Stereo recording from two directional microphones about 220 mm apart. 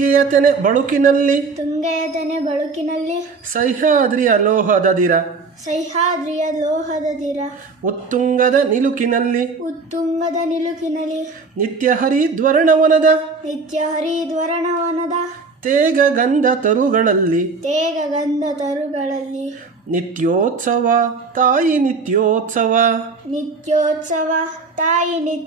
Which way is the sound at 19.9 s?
35° right (ahead or behind).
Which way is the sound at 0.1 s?
40° right (ahead or behind).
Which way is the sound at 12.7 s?
35° right (ahead or behind).